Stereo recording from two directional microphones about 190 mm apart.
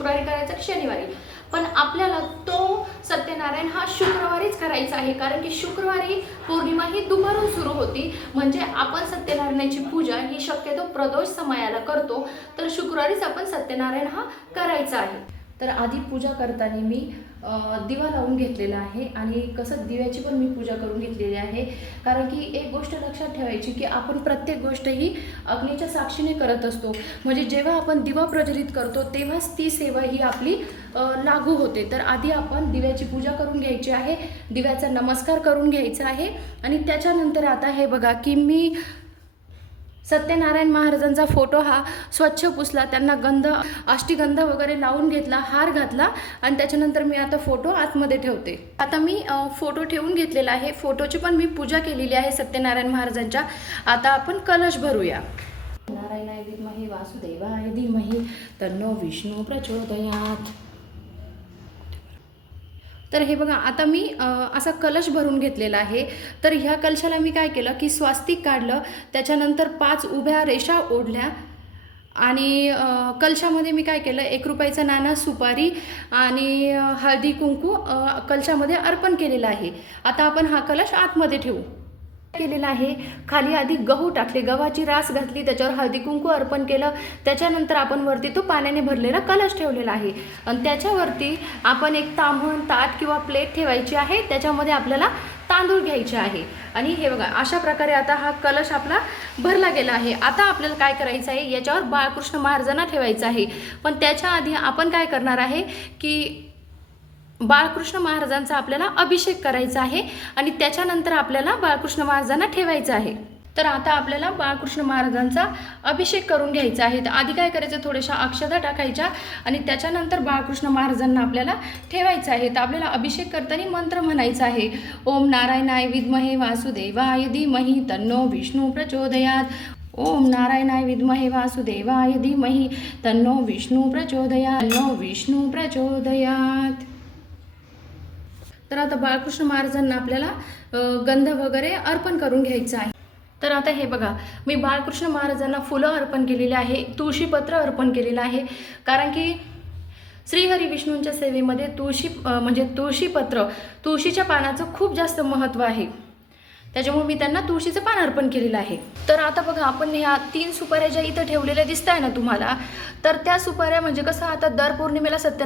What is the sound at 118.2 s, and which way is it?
A woman's voice, 5° right (ahead or behind).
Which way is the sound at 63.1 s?
45° right (ahead or behind).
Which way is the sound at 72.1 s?
45° right (ahead or behind).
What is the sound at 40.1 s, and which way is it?
A woman's voice, 60° right (ahead or behind).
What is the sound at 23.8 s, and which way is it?
A woman's voice, 55° right (ahead or behind).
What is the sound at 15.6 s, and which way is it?
A woman's voice, 45° right (ahead or behind).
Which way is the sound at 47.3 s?
50° right (ahead or behind).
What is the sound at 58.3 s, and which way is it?
Speech, 55° right (ahead or behind).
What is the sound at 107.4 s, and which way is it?
A woman's voice, 5° right (ahead or behind).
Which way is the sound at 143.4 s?
Centre (ahead or behind).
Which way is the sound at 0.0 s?
5° right (ahead or behind).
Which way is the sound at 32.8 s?
50° right (ahead or behind).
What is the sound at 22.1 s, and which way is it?
A woman's voice, 45° right (ahead or behind).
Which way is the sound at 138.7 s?
5° left (ahead or behind).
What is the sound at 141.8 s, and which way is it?
A woman's voice, 10° left (ahead or behind).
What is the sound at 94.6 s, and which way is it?
A woman's voice, 5° right (ahead or behind).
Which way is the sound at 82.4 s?
10° right (ahead or behind).